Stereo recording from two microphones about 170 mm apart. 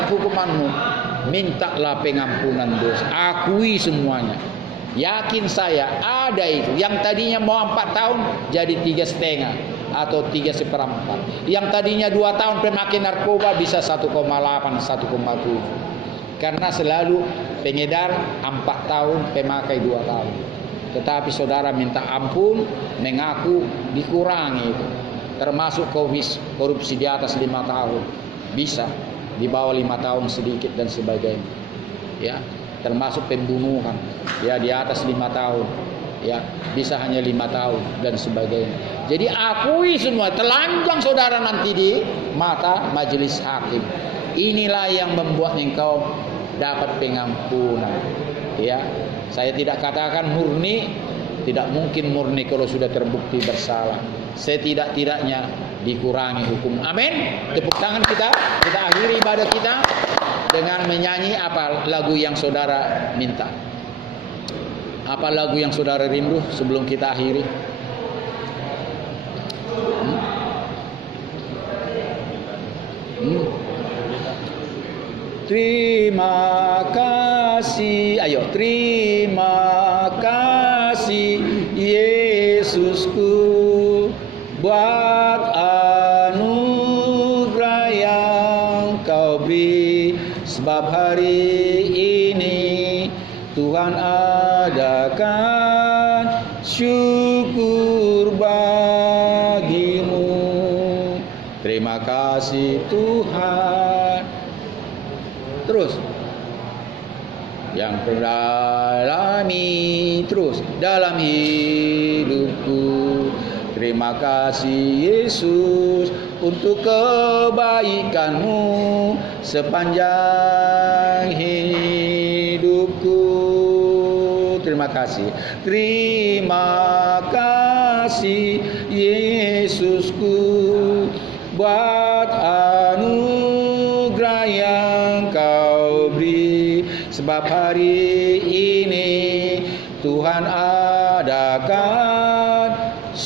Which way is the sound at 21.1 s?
25° left (ahead or behind).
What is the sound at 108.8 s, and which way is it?
Mantra, 25° left (ahead or behind).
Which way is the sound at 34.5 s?
25° left (ahead or behind).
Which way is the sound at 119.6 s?
25° left (ahead or behind).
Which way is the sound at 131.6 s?
25° left (ahead or behind).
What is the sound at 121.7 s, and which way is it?
Music, 20° left (ahead or behind).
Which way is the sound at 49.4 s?
25° left (ahead or behind).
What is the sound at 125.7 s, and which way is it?
Mantra, 20° left (ahead or behind).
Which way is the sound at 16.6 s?
25° left (ahead or behind).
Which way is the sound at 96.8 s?
20° left (ahead or behind).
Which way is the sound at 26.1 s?
25° left (ahead or behind).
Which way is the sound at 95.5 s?
25° left (ahead or behind).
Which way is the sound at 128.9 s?
25° left (ahead or behind).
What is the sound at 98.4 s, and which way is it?
Mantra, 20° left (ahead or behind).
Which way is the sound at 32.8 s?
30° left (ahead or behind).